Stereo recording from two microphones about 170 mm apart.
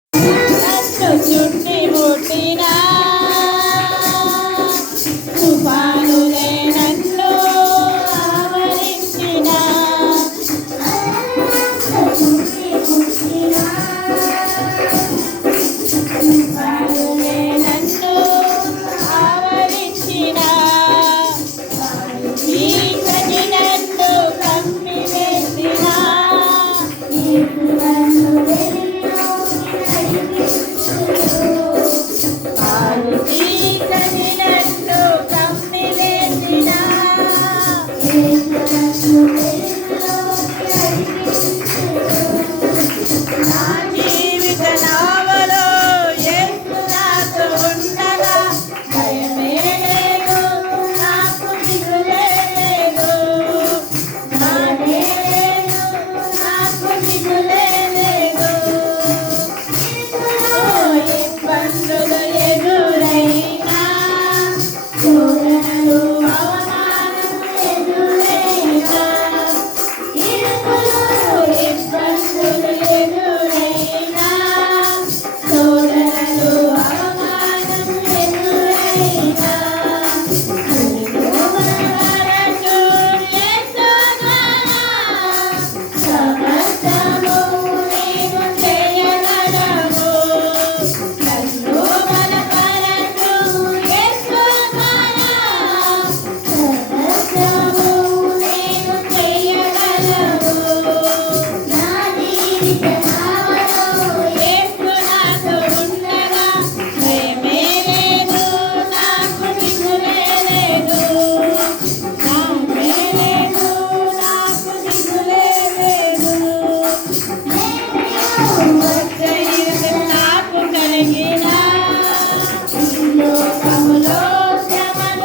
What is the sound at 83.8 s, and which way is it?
Music, 30° right (ahead or behind).